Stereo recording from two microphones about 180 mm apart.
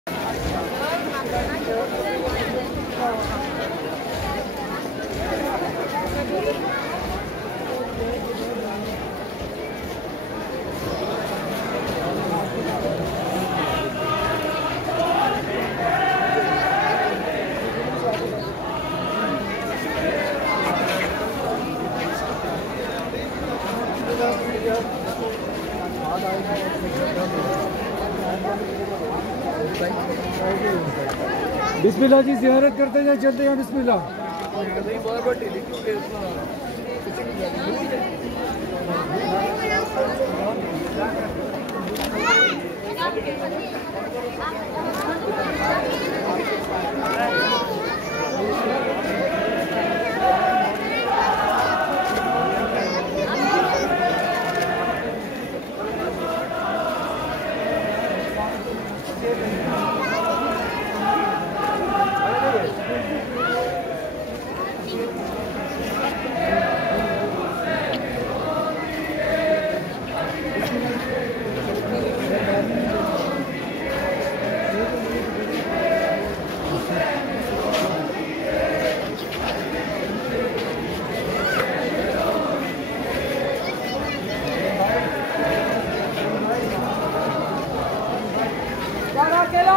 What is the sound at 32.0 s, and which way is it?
Speech, 50° left (ahead or behind).